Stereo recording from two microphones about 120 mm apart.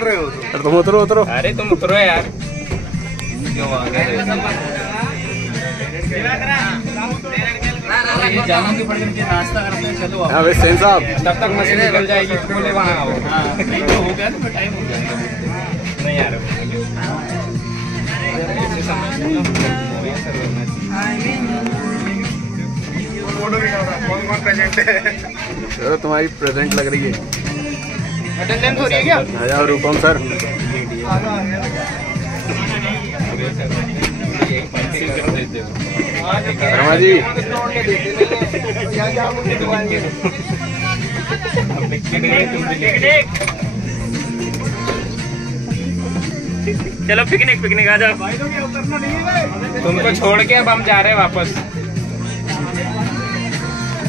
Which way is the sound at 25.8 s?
30° right (ahead or behind).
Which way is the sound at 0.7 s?
25° right (ahead or behind).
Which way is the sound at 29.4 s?
20° right (ahead or behind).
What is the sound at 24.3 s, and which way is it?
Speech, 20° left (ahead or behind).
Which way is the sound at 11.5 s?
25° left (ahead or behind).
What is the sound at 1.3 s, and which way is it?
Speech, 10° left (ahead or behind).